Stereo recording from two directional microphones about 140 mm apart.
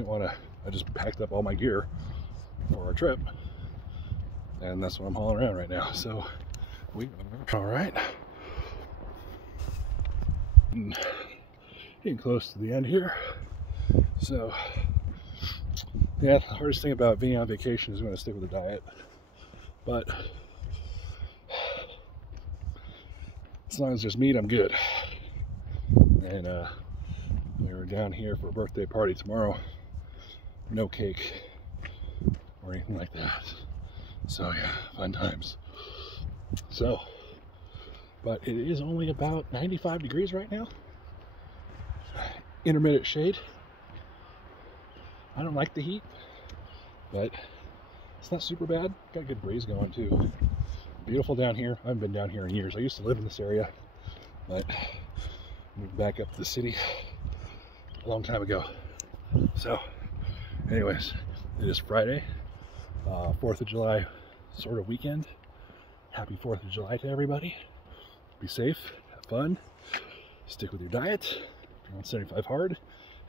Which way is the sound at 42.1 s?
30° left (ahead or behind).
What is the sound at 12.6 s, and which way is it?
Speech, 35° left (ahead or behind).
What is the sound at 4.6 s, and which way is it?
Speech, 30° left (ahead or behind).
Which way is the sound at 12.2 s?
20° left (ahead or behind).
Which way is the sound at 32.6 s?
40° left (ahead or behind).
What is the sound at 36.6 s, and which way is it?
A man's voice, 35° left (ahead or behind).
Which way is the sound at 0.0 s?
30° left (ahead or behind).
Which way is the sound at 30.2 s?
30° left (ahead or behind).